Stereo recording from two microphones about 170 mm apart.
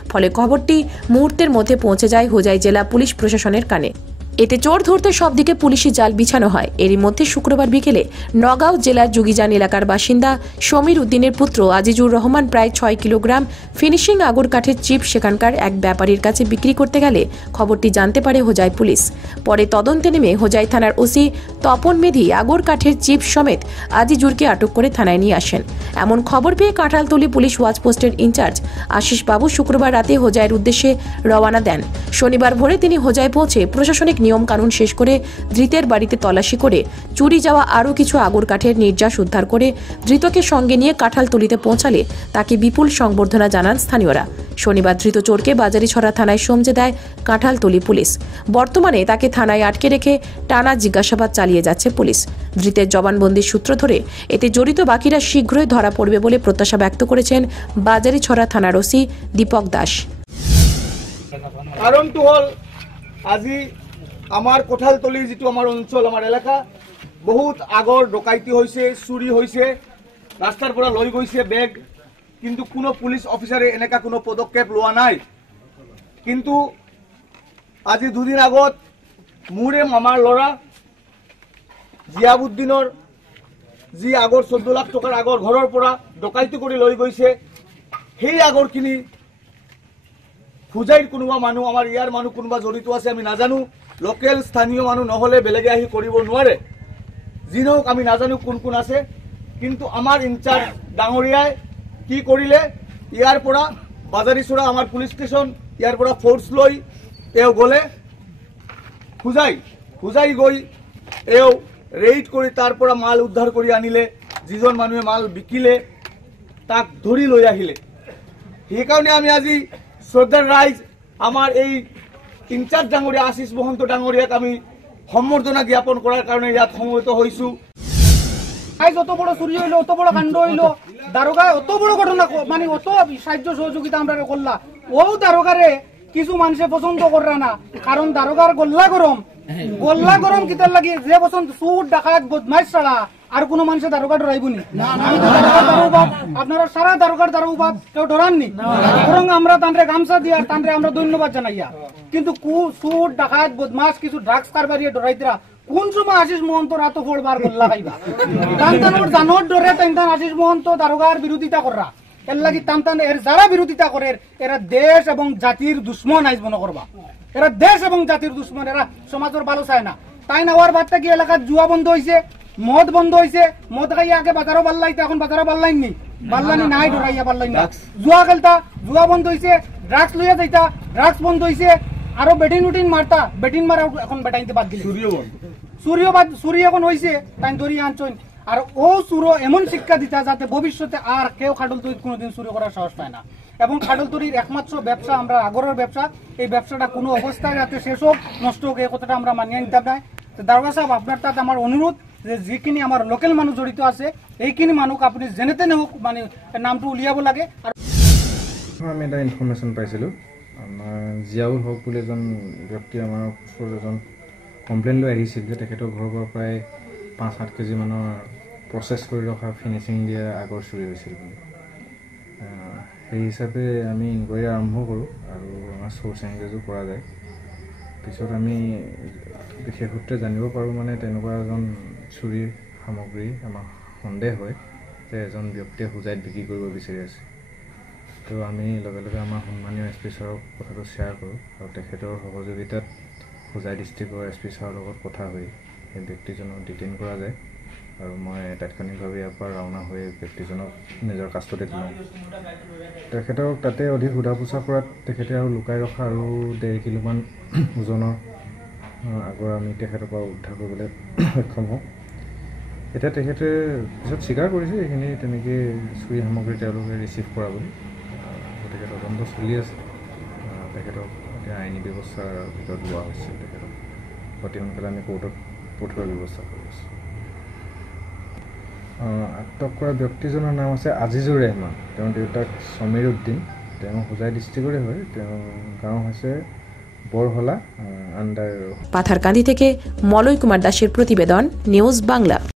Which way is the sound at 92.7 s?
35° left (ahead or behind).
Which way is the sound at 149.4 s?
10° right (ahead or behind).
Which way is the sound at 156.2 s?
10° right (ahead or behind).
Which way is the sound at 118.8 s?
40° left (ahead or behind).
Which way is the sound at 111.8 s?
35° left (ahead or behind).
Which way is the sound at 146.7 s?
10° right (ahead or behind).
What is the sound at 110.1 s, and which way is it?
A man's voice, 40° left (ahead or behind).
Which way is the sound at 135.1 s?
5° right (ahead or behind).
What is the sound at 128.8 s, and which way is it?
Speech, 10° right (ahead or behind).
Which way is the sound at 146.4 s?
10° left (ahead or behind).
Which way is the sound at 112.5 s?
35° left (ahead or behind).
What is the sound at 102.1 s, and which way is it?
A man's voice, 40° left (ahead or behind).